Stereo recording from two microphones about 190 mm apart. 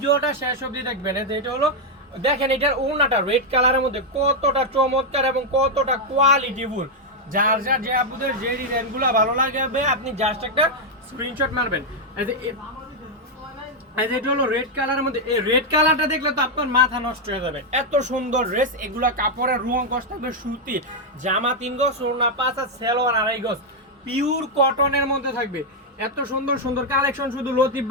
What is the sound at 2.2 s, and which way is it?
A man's voice, 30° right (ahead or behind).